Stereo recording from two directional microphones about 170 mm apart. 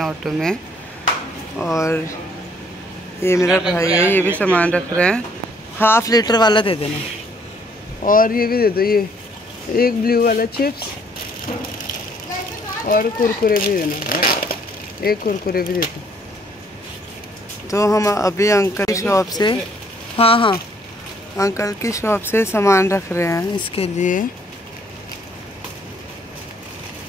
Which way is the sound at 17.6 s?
20° left (ahead or behind).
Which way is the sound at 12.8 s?
55° left (ahead or behind).